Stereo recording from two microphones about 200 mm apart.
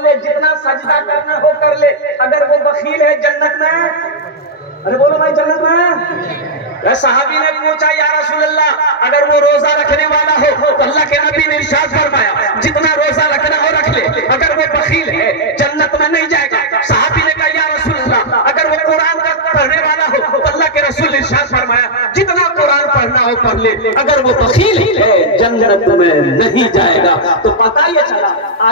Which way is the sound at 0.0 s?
60° left (ahead or behind).